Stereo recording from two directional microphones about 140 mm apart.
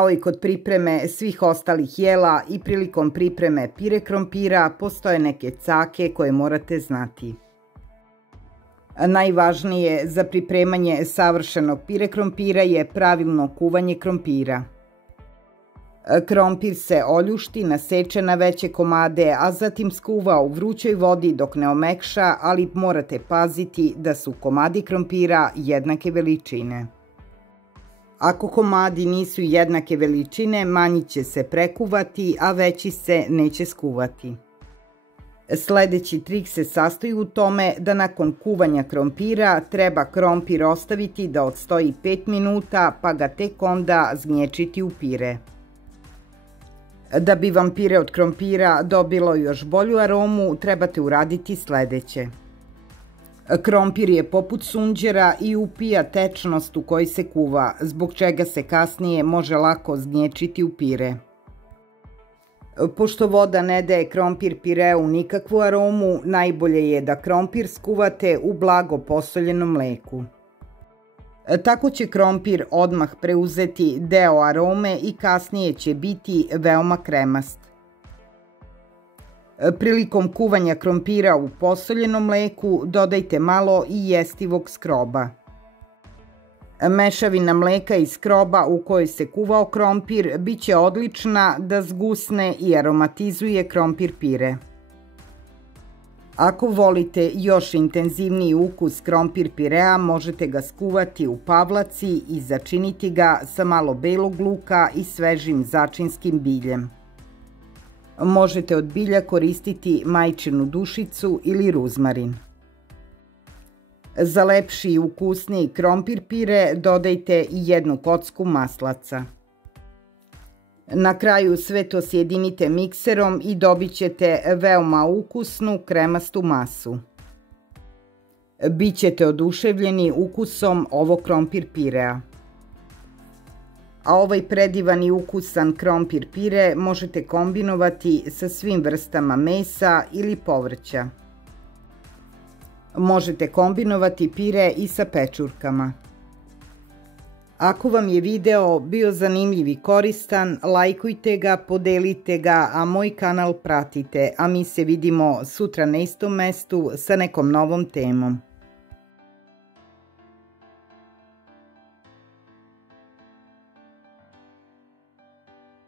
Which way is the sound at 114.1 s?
30° right (ahead or behind).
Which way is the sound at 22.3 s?
20° right (ahead or behind).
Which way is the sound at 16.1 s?
35° right (ahead or behind).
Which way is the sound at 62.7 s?
35° right (ahead or behind).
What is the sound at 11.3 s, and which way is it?
Speech, 30° right (ahead or behind).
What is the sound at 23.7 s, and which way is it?
Speech, 20° right (ahead or behind).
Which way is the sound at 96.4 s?
35° right (ahead or behind).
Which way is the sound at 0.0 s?
25° right (ahead or behind).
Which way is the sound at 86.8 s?
35° right (ahead or behind).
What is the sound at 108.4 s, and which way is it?
A woman's voice, 35° right (ahead or behind).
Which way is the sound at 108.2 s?
25° right (ahead or behind).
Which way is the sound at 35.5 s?
20° right (ahead or behind).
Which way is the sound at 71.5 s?
35° right (ahead or behind).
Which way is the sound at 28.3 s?
30° right (ahead or behind).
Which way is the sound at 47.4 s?
35° right (ahead or behind).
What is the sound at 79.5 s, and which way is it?
Speech, 25° right (ahead or behind).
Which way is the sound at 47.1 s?
30° right (ahead or behind).